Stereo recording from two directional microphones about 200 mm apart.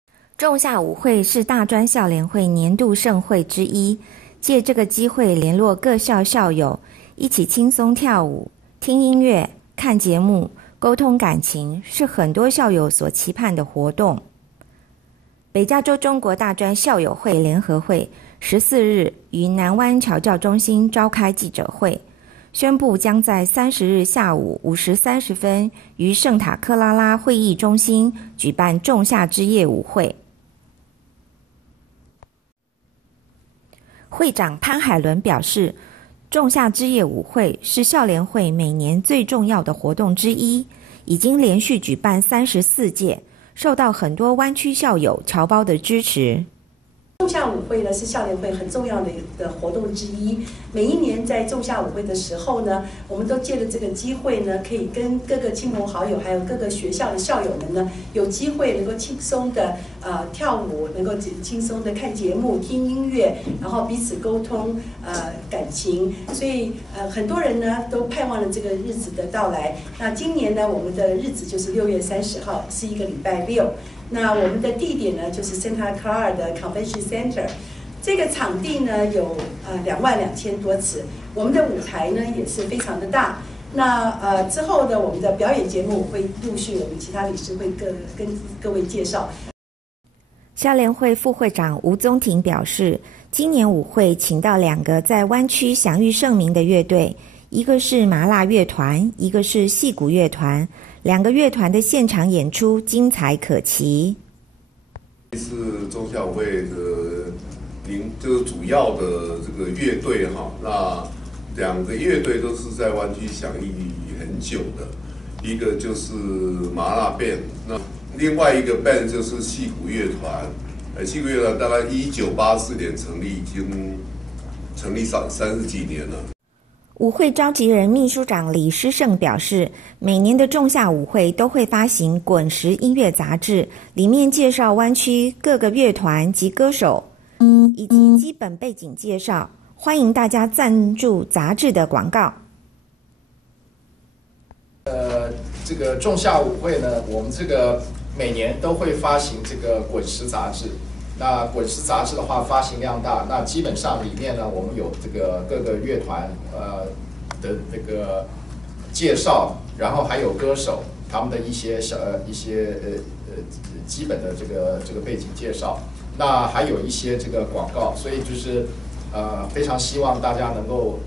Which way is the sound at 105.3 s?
Centre (ahead or behind).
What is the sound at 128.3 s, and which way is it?
A woman's voice, 35° right (ahead or behind).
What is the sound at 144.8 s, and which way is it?
A man's voice, centre (ahead or behind).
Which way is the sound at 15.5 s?
50° right (ahead or behind).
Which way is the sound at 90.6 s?
40° right (ahead or behind).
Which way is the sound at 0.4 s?
50° right (ahead or behind).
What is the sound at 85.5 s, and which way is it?
A woman's voice, centre (ahead or behind).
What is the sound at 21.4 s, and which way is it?
A woman's voice, 45° right (ahead or behind).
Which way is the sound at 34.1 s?
45° right (ahead or behind).